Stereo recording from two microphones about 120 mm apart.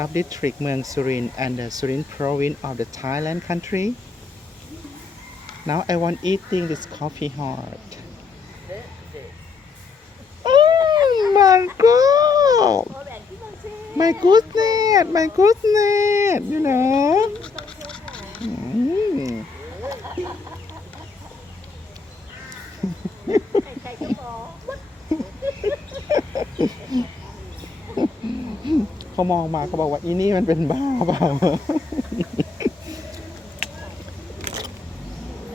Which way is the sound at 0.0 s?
25° right (ahead or behind).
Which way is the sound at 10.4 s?
40° right (ahead or behind).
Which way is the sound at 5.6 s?
30° right (ahead or behind).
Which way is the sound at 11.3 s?
30° right (ahead or behind).